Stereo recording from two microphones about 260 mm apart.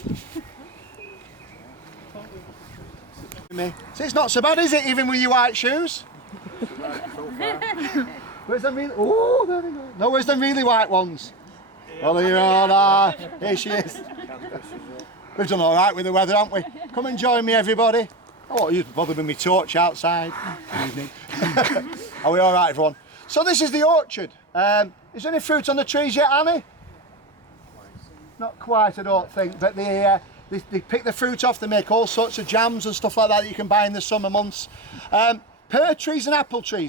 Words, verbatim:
So it's not so bad, is it, even with your white shoes? Where's them really? Oh, there we go. No, where's them really white ones? Yeah. Oh, here, oh, here she is. We've done all right with the weather, haven't we? Come and join me, everybody. Oh, you bothered with me torch outside. Are we all right, everyone? So this is the orchard. Um, is there any fruit on the trees yet, Annie? Not quite, I don't think, but they, uh, they, they pick the fruit off, they make all sorts of jams and stuff like that that you can buy in the summer months. Um, pear trees and apple trees.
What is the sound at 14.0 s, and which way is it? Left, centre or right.
Chatter, centre.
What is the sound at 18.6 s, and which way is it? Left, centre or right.
A man's voice, centre.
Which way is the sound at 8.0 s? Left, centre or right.
Centre.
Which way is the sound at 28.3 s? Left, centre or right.
Centre.